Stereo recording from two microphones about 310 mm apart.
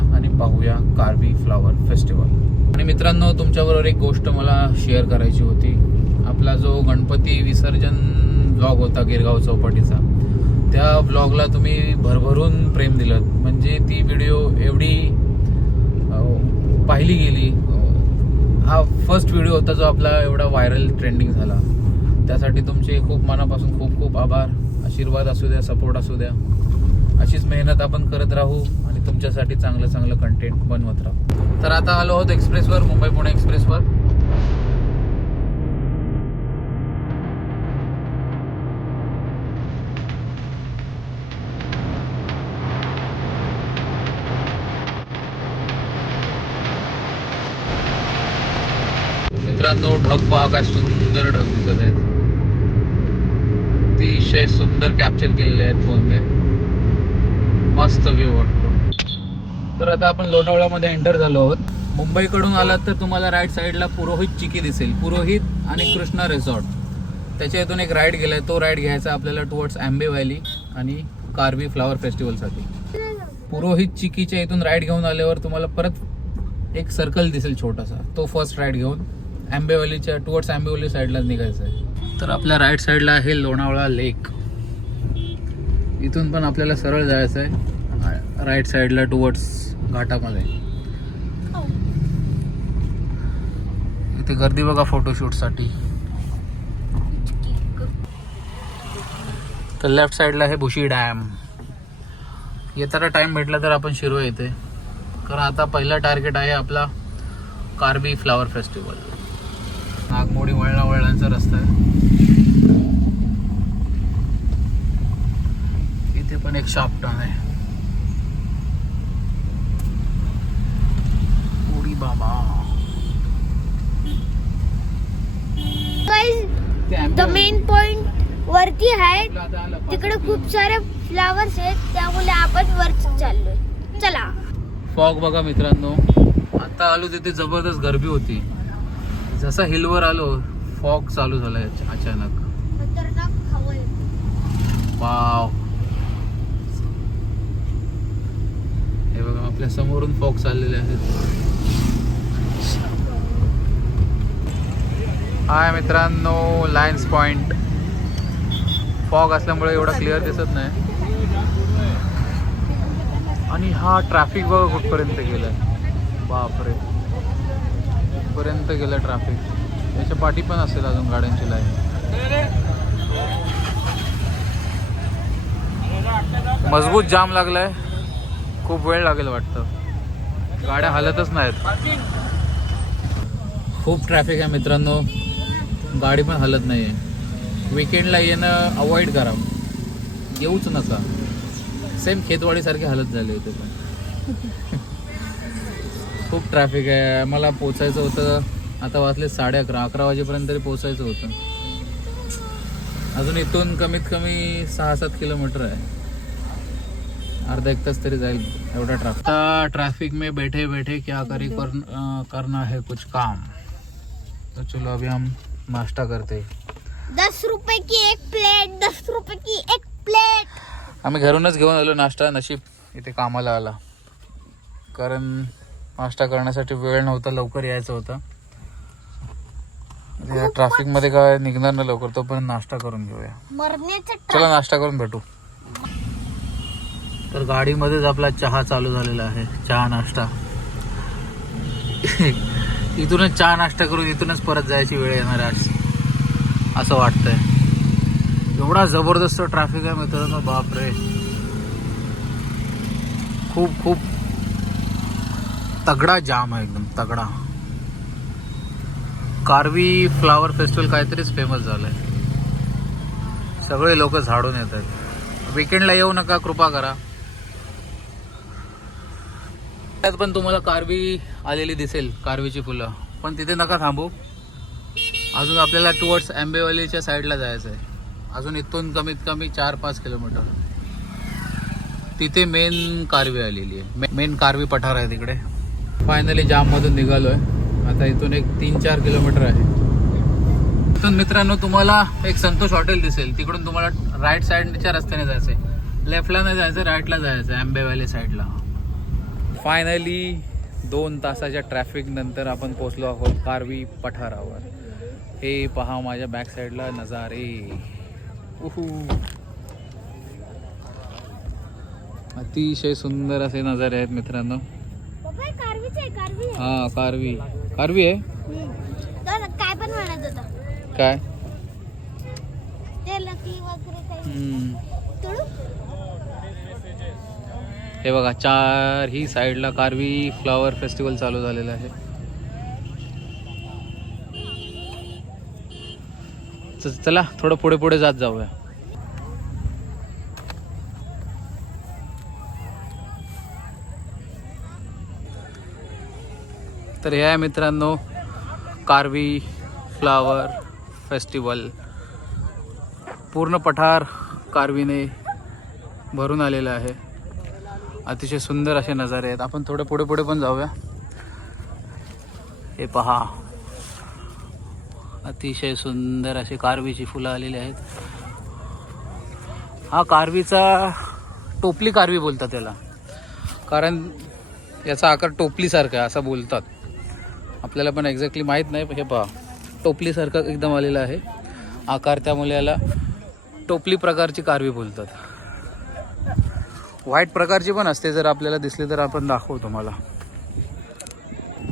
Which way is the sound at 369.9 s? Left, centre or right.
Centre.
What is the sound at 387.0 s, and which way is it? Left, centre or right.
Speech, centre.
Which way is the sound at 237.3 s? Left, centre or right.
Centre.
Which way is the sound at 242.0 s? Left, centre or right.
Centre.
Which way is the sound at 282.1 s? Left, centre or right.
Centre.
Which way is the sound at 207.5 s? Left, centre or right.
Centre.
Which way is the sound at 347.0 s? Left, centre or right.
Centre.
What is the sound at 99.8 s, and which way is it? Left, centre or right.
Speech, centre.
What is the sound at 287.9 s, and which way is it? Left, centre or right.
Speech, centre.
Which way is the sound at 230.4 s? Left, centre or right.
Centre.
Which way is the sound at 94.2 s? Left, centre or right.
Centre.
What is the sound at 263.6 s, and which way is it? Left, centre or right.
A man's voice, centre.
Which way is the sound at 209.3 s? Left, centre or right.
Centre.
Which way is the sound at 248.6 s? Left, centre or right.
Centre.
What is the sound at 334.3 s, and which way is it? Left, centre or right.
Vehicle, centre.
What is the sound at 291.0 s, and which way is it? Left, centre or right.
Speech, centre.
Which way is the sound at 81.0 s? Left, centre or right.
Centre.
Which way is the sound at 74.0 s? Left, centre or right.
Centre.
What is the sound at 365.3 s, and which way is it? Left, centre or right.
Speech, centre.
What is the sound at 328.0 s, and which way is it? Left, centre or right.
Speech, centre.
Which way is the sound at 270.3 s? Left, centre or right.
Centre.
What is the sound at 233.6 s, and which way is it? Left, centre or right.
Speech, right.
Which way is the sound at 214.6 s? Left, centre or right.
Centre.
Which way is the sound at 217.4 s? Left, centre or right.
Right.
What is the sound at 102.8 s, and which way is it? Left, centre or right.
Speech, centre.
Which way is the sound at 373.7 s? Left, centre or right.
Centre.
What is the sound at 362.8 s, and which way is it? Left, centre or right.
Speech, centre.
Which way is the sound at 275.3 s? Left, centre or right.
Centre.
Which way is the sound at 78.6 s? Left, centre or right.
Centre.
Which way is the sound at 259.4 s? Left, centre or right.
Centre.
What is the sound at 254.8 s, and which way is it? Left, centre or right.
Vehicle, centre.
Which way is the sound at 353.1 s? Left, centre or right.
Centre.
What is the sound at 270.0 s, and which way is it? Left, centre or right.
A man's voice, centre.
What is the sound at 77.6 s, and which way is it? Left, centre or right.
Speech, centre.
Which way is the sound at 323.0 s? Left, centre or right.
Centre.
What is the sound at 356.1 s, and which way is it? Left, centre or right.
Speech, centre.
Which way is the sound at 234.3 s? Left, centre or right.
Centre.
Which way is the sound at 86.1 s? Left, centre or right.
Centre.